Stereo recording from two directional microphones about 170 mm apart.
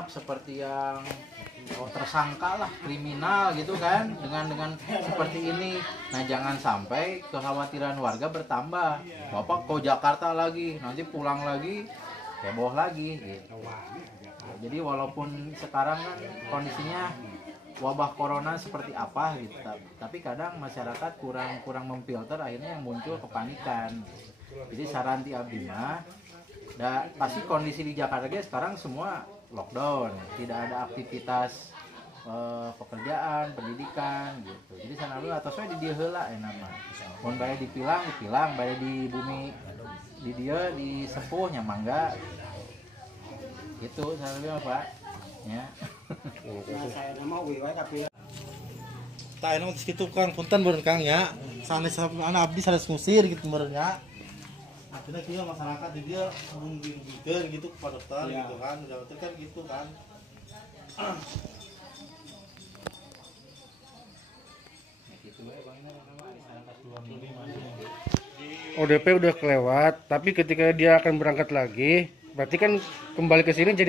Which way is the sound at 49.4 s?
40° right (ahead or behind).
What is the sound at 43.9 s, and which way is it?
Speech, 5° right (ahead or behind).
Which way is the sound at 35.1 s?
10° right (ahead or behind).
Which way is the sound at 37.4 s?
10° right (ahead or behind).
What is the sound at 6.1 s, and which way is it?
Speech, centre (ahead or behind).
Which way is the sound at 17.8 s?
10° right (ahead or behind).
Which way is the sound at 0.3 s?
Centre (ahead or behind).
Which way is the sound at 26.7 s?
10° right (ahead or behind).